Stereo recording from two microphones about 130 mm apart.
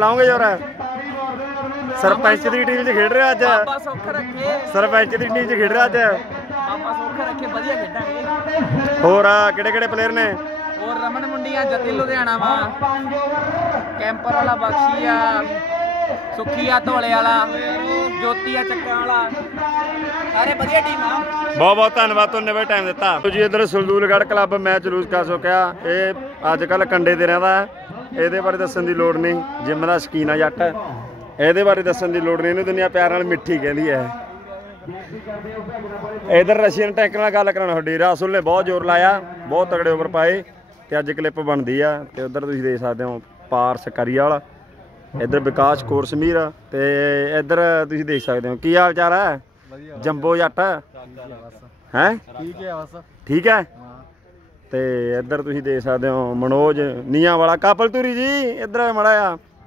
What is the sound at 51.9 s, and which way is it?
Speech, 20° right (ahead or behind).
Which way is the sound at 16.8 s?
5° right (ahead or behind).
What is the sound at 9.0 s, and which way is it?
Speech, 5° right (ahead or behind).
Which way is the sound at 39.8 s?
15° right (ahead or behind).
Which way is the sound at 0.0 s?
10° right (ahead or behind).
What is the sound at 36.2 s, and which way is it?
A man's voice, 10° right (ahead or behind).